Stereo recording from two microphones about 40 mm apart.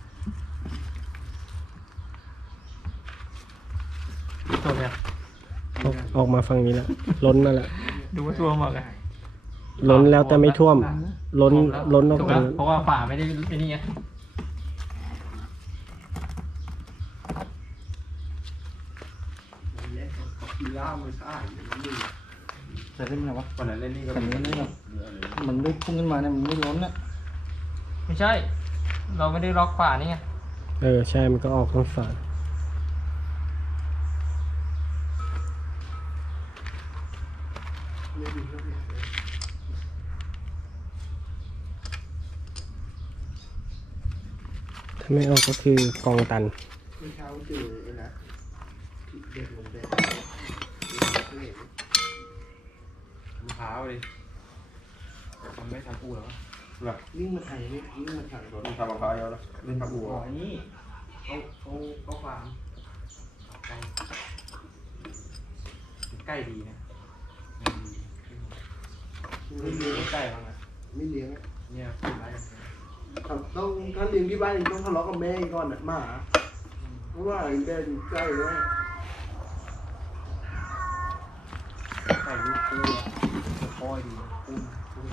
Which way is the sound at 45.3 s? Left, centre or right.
Centre.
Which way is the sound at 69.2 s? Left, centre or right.
Centre.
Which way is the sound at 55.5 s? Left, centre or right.
Left.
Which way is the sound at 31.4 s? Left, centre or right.
Right.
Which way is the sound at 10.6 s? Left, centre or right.
Left.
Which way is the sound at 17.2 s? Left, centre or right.
Centre.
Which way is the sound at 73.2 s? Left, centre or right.
Centre.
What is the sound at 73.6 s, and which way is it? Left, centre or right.
A man's voice, left.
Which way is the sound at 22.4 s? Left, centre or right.
Left.